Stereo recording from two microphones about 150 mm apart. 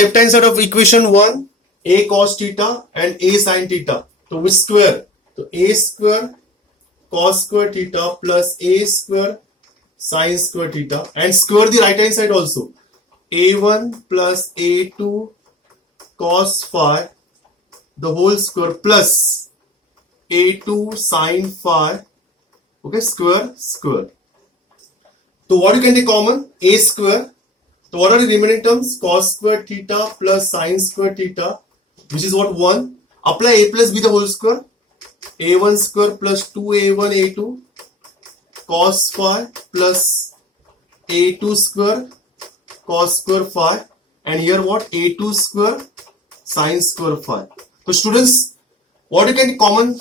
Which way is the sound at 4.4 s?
45° left (ahead or behind).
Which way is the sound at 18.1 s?
35° left (ahead or behind).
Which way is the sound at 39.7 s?
35° left (ahead or behind).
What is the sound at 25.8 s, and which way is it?
Speech, 45° left (ahead or behind).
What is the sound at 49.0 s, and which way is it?
Speech, 35° left (ahead or behind).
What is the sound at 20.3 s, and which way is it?
Speech, 30° left (ahead or behind).